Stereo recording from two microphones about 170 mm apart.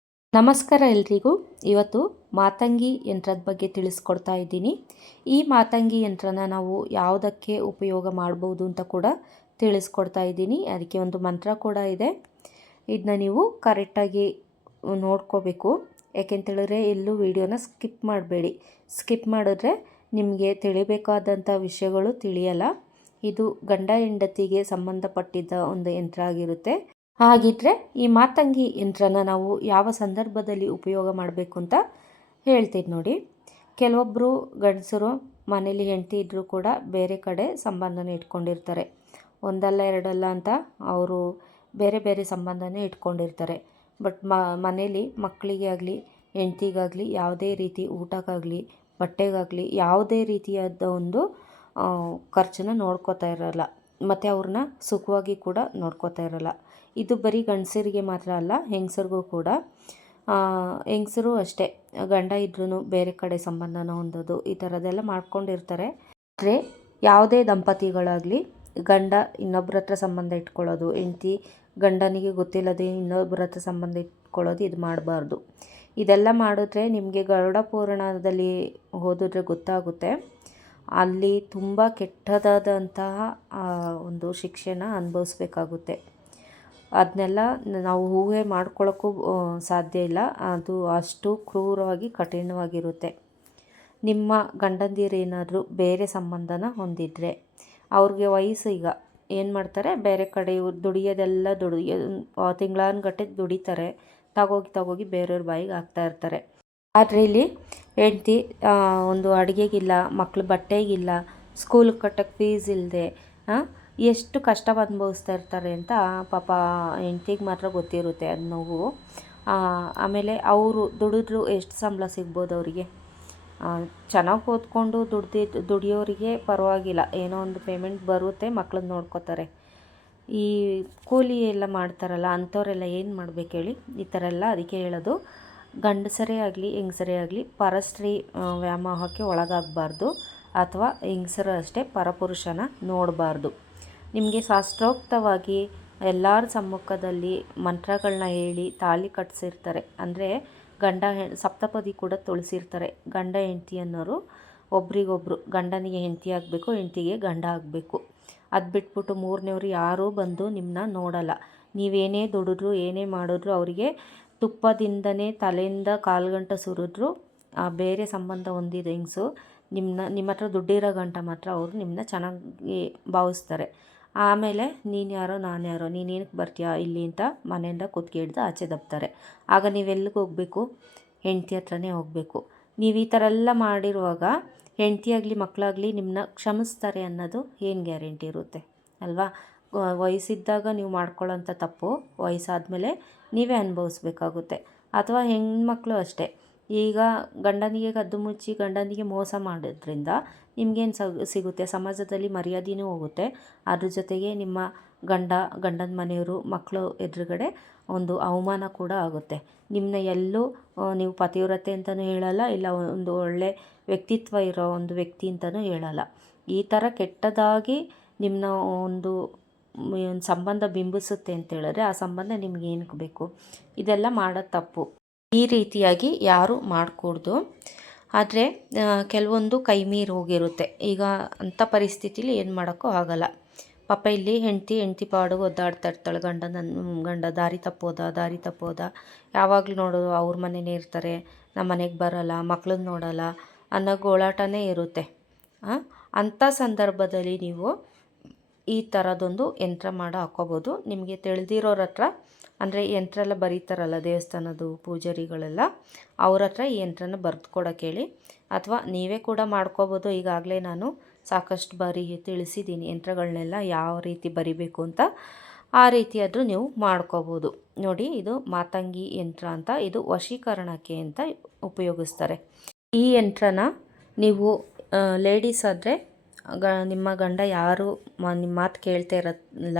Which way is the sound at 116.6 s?
35° left (ahead or behind).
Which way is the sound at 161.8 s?
40° left (ahead or behind).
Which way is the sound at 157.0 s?
40° left (ahead or behind).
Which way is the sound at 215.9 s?
10° right (ahead or behind).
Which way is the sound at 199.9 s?
10° right (ahead or behind).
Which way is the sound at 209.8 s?
35° left (ahead or behind).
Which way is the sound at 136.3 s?
35° left (ahead or behind).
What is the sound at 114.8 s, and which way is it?
A woman's voice, 35° left (ahead or behind).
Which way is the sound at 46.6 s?
20° left (ahead or behind).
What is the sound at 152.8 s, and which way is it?
A woman's voice, 40° left (ahead or behind).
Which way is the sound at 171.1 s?
35° left (ahead or behind).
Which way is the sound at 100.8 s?
40° left (ahead or behind).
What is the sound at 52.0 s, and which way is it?
A woman's voice, 30° left (ahead or behind).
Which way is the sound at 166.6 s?
30° left (ahead or behind).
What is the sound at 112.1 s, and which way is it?
A woman's voice, 40° left (ahead or behind).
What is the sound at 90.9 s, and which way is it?
Speech, 15° left (ahead or behind).